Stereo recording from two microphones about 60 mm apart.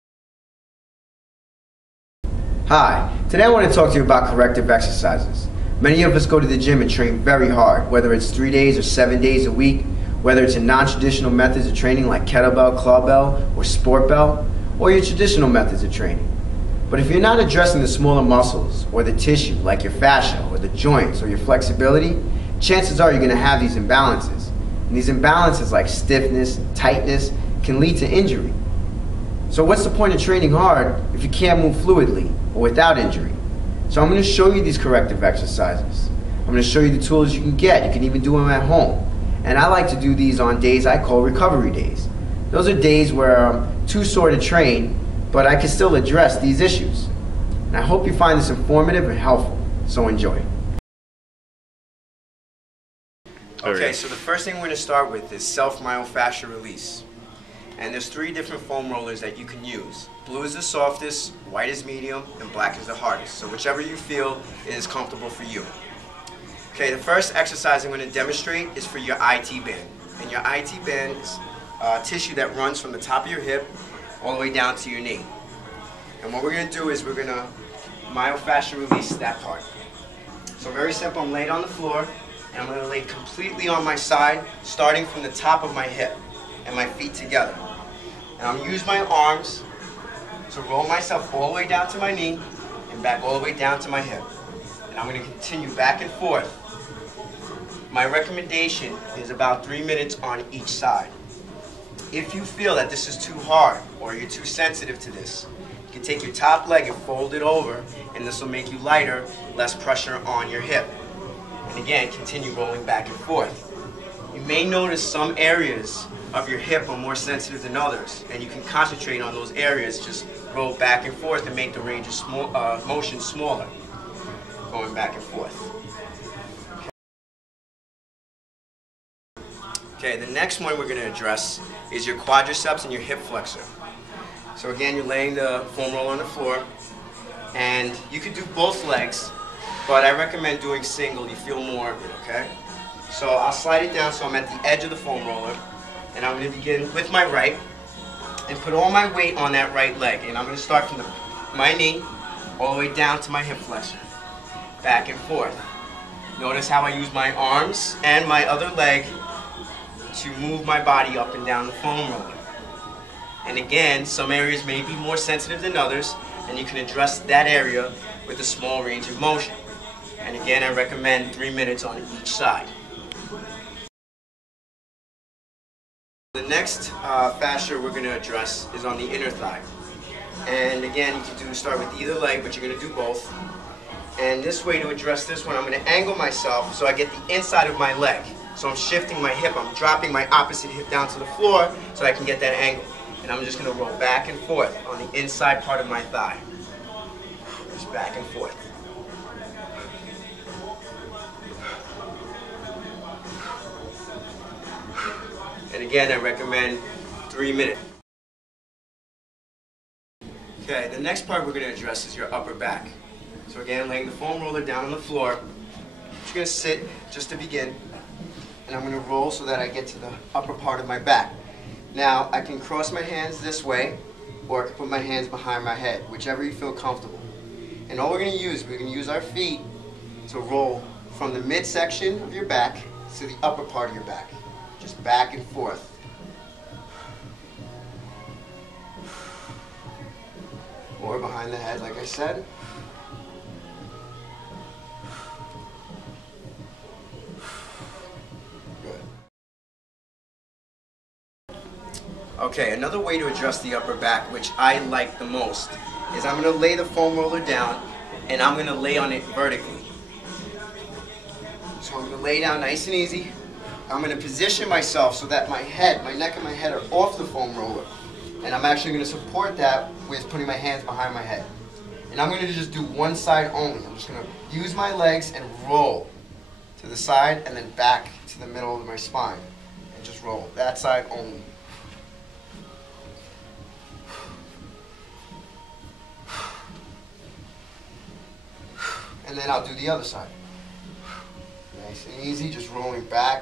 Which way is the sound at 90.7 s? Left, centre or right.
Centre.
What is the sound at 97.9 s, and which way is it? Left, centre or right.
Speech, centre.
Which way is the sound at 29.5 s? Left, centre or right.
Centre.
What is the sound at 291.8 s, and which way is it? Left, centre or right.
Speech, centre.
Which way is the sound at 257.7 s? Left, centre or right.
Left.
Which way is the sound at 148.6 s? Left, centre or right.
Centre.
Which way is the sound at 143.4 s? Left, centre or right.
Centre.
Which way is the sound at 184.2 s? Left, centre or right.
Centre.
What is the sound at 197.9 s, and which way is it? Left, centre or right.
Speech, centre.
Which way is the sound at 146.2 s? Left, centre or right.
Centre.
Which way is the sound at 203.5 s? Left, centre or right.
Left.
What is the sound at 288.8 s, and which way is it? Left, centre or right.
Speech, centre.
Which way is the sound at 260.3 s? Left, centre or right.
Left.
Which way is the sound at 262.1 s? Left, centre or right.
Centre.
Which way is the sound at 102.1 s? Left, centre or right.
Centre.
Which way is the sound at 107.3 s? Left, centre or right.
Centre.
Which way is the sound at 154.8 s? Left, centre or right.
Centre.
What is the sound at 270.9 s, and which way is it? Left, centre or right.
A man's voice, centre.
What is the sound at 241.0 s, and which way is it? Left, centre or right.
Speech, centre.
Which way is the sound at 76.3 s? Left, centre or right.
Centre.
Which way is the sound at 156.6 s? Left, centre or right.
Centre.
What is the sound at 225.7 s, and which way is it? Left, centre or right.
A man's voice, centre.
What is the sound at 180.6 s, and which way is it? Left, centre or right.
Speech, centre.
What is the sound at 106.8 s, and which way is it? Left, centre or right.
A man's voice, centre.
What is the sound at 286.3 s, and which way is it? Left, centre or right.
Music, centre.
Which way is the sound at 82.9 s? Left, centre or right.
Centre.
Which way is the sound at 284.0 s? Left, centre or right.
Centre.